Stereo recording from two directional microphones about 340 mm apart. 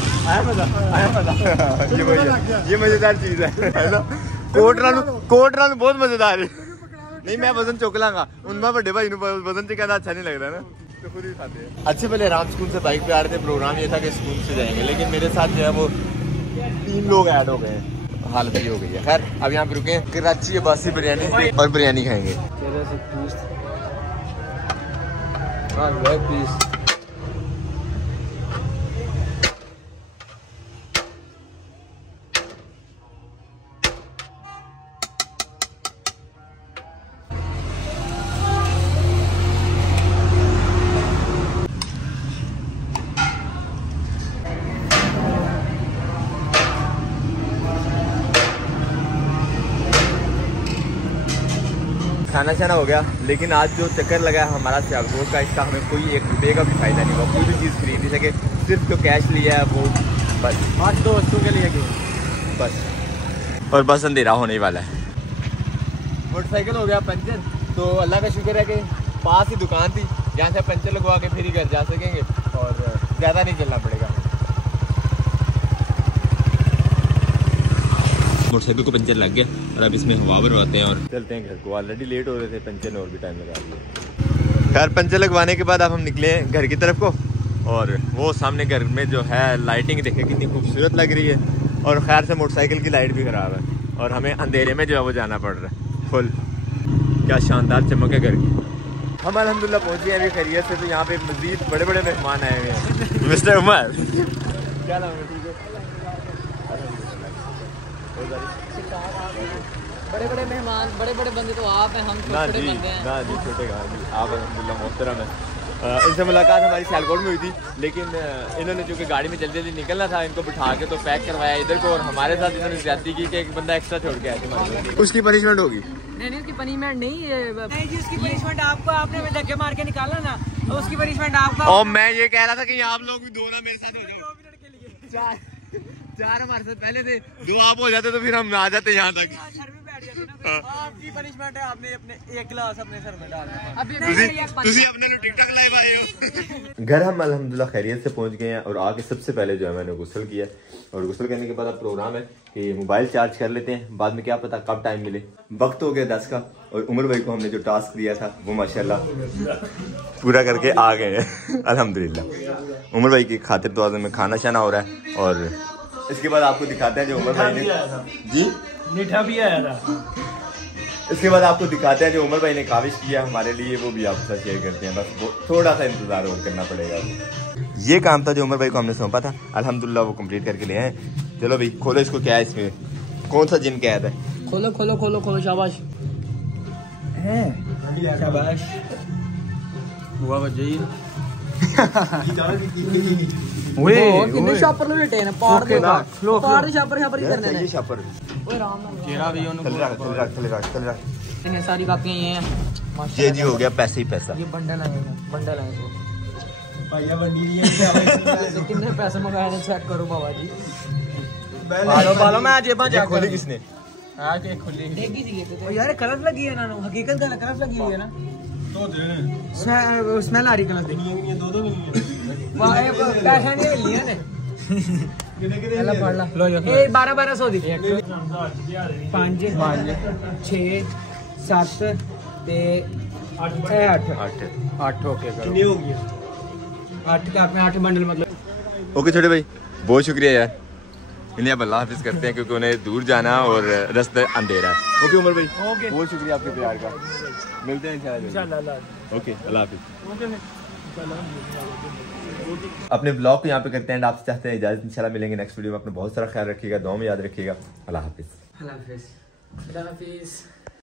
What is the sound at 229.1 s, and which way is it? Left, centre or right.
A woman's voice, centre.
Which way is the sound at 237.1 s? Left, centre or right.
Left.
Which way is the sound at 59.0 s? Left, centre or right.
Centre.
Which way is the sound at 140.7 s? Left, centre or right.
Centre.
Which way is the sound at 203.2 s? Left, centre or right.
Centre.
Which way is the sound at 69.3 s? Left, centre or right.
Right.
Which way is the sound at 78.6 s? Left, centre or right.
Centre.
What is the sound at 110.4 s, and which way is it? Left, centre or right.
Speech, centre.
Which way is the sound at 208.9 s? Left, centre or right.
Centre.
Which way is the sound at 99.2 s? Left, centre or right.
Centre.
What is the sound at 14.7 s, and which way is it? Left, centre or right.
Speech, centre.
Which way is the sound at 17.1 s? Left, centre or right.
Centre.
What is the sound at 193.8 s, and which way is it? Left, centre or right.
Speech, centre.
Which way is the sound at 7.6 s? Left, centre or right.
Centre.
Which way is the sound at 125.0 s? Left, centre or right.
Centre.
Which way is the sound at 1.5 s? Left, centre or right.
Centre.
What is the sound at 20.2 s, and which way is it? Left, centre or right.
Speech, centre.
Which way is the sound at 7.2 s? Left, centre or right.
Centre.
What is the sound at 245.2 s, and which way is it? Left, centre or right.
Speech, centre.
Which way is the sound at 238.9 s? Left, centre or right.
Centre.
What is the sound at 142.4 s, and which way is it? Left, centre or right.
A man's voice, centre.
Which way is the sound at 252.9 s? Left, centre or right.
Centre.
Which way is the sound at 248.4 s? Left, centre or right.
Centre.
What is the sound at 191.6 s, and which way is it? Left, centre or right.
Speech, centre.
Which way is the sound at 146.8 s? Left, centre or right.
Centre.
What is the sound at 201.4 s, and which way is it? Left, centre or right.
A man's voice, right.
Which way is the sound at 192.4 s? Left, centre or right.
Centre.